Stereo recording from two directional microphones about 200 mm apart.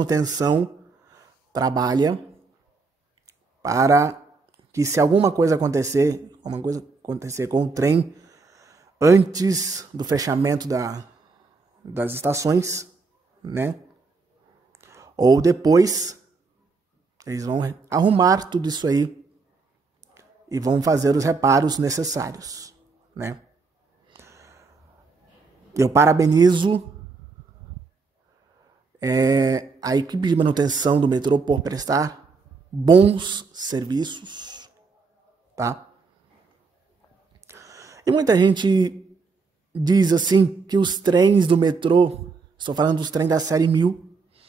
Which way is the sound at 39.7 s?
20° right (ahead or behind).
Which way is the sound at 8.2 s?
15° right (ahead or behind).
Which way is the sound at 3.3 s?
15° right (ahead or behind).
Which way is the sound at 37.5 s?
15° right (ahead or behind).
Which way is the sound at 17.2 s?
15° right (ahead or behind).